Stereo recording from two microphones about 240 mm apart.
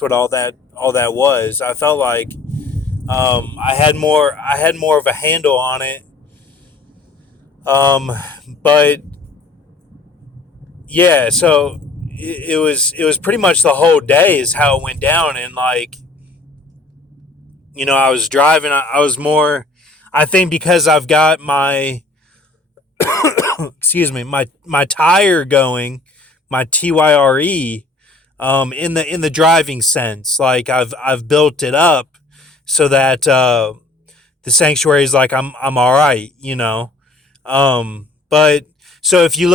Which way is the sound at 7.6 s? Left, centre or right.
Centre.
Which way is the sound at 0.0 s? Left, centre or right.
Centre.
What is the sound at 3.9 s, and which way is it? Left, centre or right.
Speech, centre.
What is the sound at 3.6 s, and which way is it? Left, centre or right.
Speech, left.